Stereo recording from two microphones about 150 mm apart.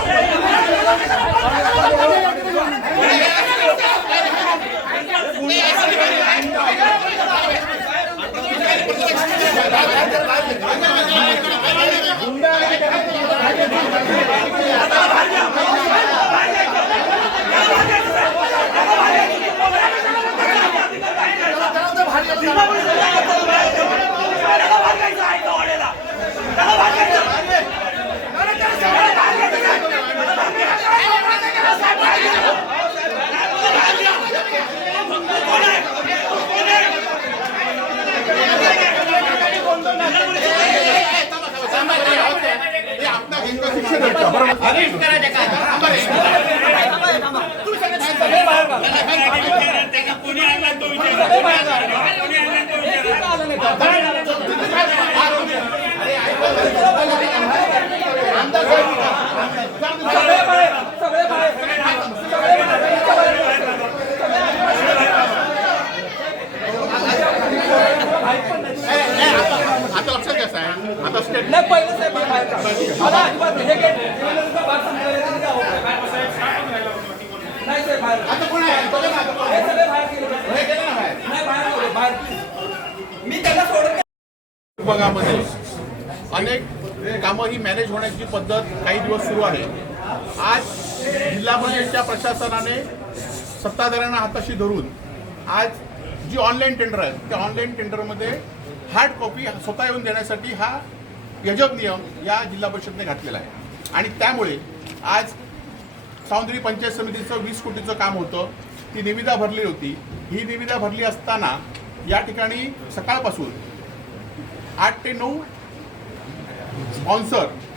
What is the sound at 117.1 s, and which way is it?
A man's voice, 20° right (ahead or behind).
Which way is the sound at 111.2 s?
20° right (ahead or behind).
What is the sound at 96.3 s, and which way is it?
A man's voice, 15° right (ahead or behind).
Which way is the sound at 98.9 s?
20° right (ahead or behind).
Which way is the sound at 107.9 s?
20° right (ahead or behind).